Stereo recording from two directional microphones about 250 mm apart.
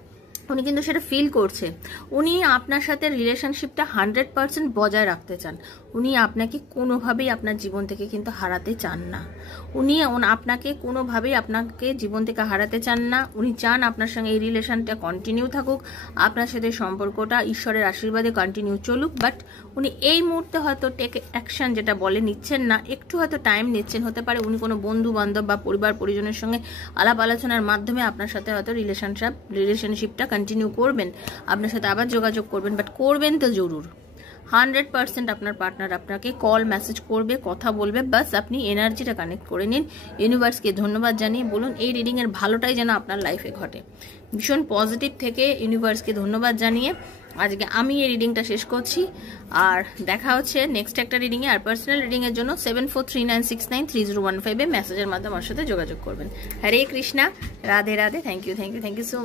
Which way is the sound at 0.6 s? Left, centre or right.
Centre.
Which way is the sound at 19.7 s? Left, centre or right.
Centre.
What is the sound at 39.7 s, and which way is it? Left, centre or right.
Speech, left.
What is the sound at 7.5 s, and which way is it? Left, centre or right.
A woman's voice, left.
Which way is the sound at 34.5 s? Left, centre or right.
Centre.